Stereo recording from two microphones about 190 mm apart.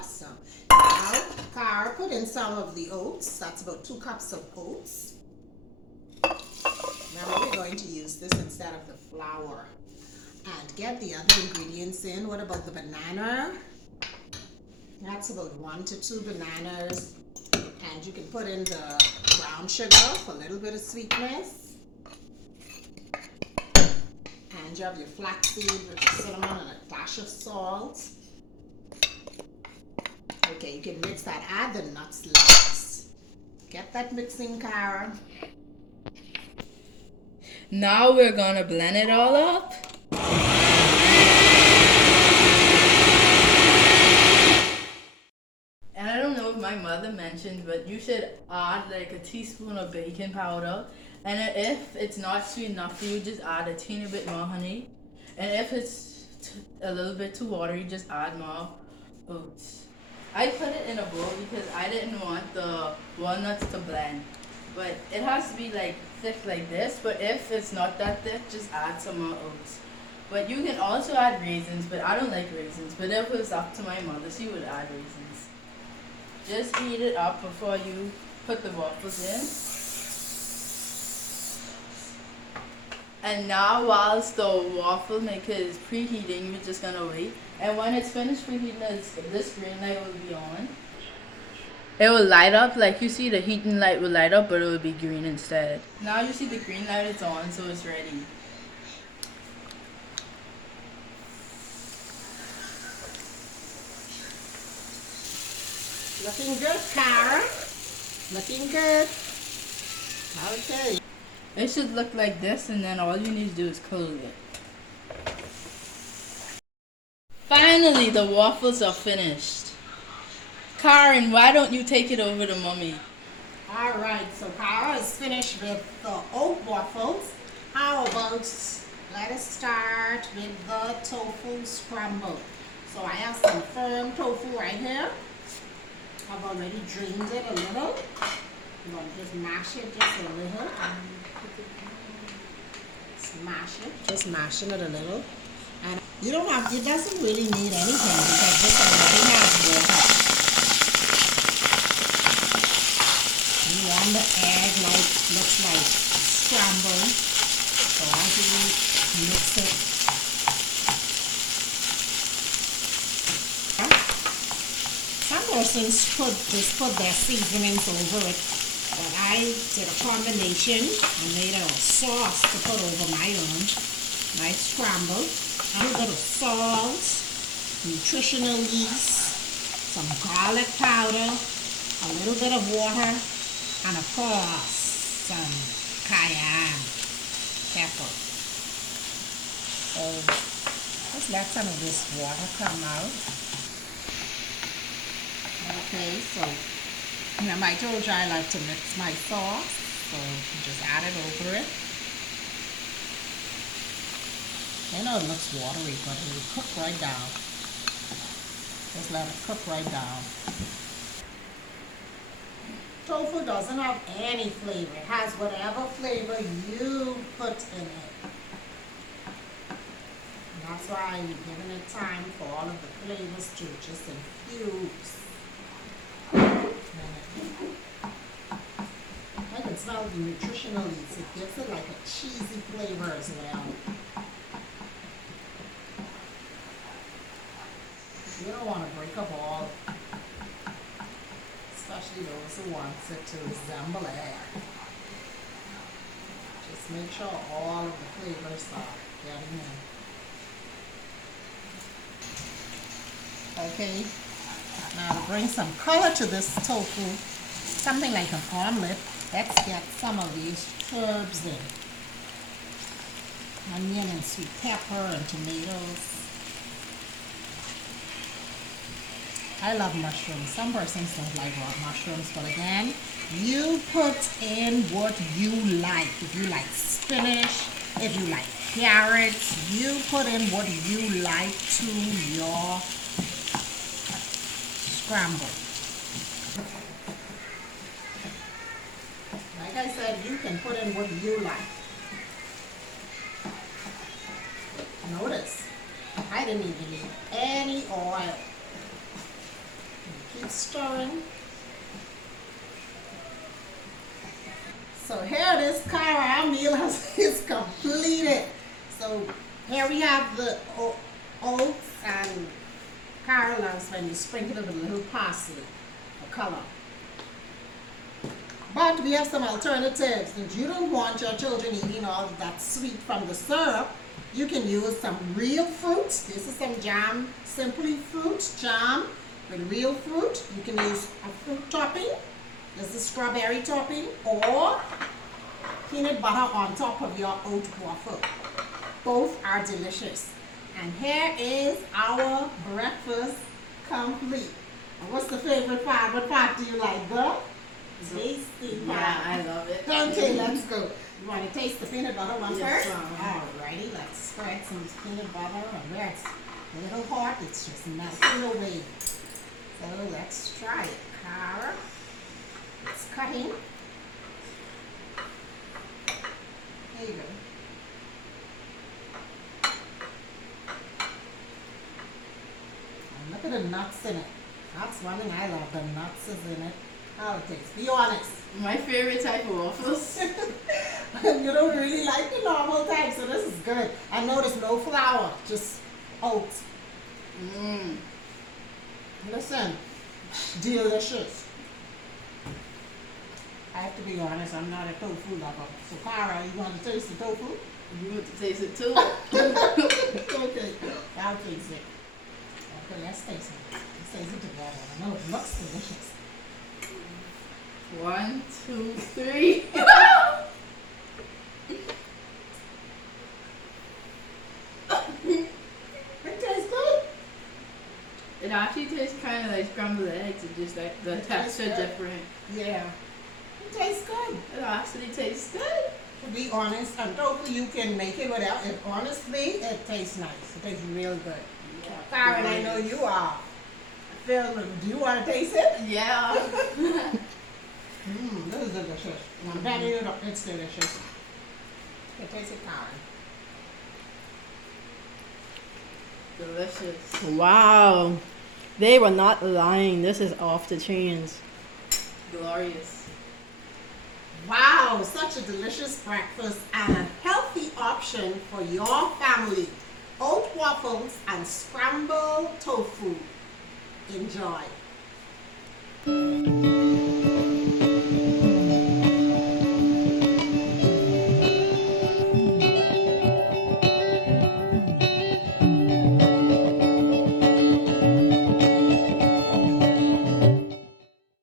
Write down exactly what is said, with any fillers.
Awesome. Now, Cara, put in some of the oats. That's about two cups of oats. Now we're going to use this instead of the flour. And get the other ingredients in. What about the banana? That's about one to two bananas. And you can put in the brown sugar for a little bit of sweetness. And you have your flaxseed with your cinnamon and a dash of salt. Okay, you can mix that. Add the nuts last. Get that mixing, Cara. Now we're gonna blend it all up. And I don't know if my mother mentioned, but you should add like a teaspoon of baking powder. And if it's not sweet enough for you, just add a teeny bit more honey. And if it's t- a little bit too watery, just add more oats. I put it in a bowl because I didn't want the walnuts to blend. But it has to be like thick like this. But if it's not that thick, just add some more oats. But you can also add raisins, but I don't like raisins. But if it was up to my mother, she would add raisins. Just heat it up before you put the waffles in. And now whilst the waffle maker is preheating, we're just gonna wait. And when it's finished preheating, this green light will be on. It will light up, like you see the heating light will light up, but it will be green instead. Now you see the green light is on, so it's ready. Looking good, Cara. Looking good. Okay. It should look like this, and then all you need to do is close it. Finally, the waffles are finished. Karen, why don't you take it over to Mommy? All right, so Cara is finished with the oat waffles. How about let us start with the tofu scramble. So I have some firm tofu right here. I've already drained it a little. I'm going to just mash it just a little. Smash it. Just mashing it a little. And you don't have, it doesn't really need anything because this already has water. You want the egg like, looks like scrambled. So as you mix it. Some persons put, just put their seasonings over it. But I did a combination and made a sauce to put over my own. Nice scramble. A little bit of salt, nutritional yeast, some garlic powder, a little bit of water, and of course, some cayenne pepper. So let's let some of this water come out. Okay, so remember I told you I like to mix my sauce, so just add it over it. I know it looks watery, but it will cook right down. Just let it cook right down. Tofu doesn't have any flavor. It has whatever flavor you put in it. And that's why you're giving it time for all of the flavors to just infuse. I can smell the nutritional yeast. It gives it like a cheesy flavor as well. You don't want to break up all especially those who want it to resemble air. Just make sure all of the flavors are getting in. Okay, now to bring some color to this tofu, something like an omelet, let's get some of these herbs in. Onion and sweet pepper and tomatoes. I love mushrooms. Some persons don't like raw mushrooms, but again, you put in what you like. If you like spinach, if you like carrots, you put in what you like to your scramble. Like I said, you can put in what you like. Notice, I didn't even need any oil. Keep stirring. So here it is, Kyra, our meal is completed. So here we have the oats, and Kyra loves when you sprinkle it with a little parsley for color. But we have some alternatives. If you don't want your children eating all of that sweet from the syrup, you can use some real fruit. This is some jam, simply fruit jam with real fruit. You can use a fruit topping. This is strawberry topping, or peanut butter on top of your oat waffle. Both are delicious. And here is our breakfast complete. What's the favorite part? What part do you like, girl? Tasty part. Yeah, I love it. Okay, let's go. You want to taste the peanut butter one yes, first? Um, Alrighty, let's spread some peanut butter, and where it's a little hot, it's just melting away. So let's try it. Kyra, it's cutting. There you go. And look at the nuts in it. That's one thing I love. The nuts is in it. How it tastes. Be honest. My favorite type of waffles. You don't really like the normal type, so this is good. I notice no flour, just oats. Mmm. Listen, delicious. I have to be honest, I'm not a tofu lover. So Kyra, you want to taste the tofu? You want to taste it too? Okay, I'll taste it. Okay, let's taste it. Let's taste it together. I know it looks delicious. One, two, three. It tastes good. It actually tastes kind of like scrambled eggs. It's just like the texture different. Yeah. It tastes good. It actually tastes good. To be honest, and tofu you can make it without it. Honestly, it tastes nice. It tastes real good. Yeah. Karen, I know you are. Phil, do you want to taste it? Yeah. Mmm, this is delicious. I'm telling you, it's delicious. Okay, taste it, Karen. Delicious. Wow. They were not lying. This is off the chains. Glorious. Wow, such a delicious breakfast and a healthy option for your family. Oat waffles and scrambled tofu. Enjoy.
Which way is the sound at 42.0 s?
Centre (ahead or behind).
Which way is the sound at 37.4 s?
55° right (ahead or behind).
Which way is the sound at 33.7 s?
10° right (ahead or behind).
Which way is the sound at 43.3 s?
Centre (ahead or behind).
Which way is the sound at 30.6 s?
10° right (ahead or behind).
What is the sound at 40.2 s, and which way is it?
Vehicle, centre (ahead or behind).